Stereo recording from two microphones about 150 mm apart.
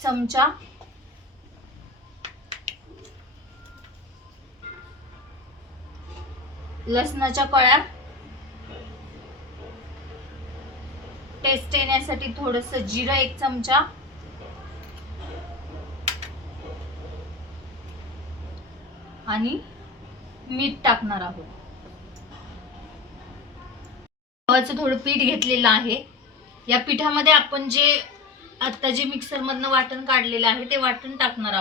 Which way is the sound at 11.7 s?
30° right (ahead or behind).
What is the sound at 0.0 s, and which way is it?
A woman's voice, 20° right (ahead or behind).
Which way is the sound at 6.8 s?
25° right (ahead or behind).